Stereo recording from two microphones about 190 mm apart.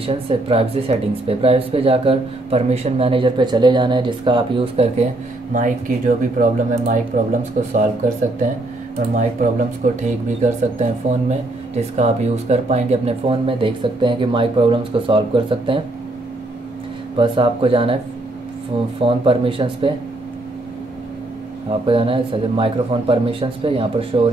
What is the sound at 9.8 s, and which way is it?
Speech, 40° right (ahead or behind).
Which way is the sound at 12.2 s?
35° right (ahead or behind).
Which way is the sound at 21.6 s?
30° right (ahead or behind).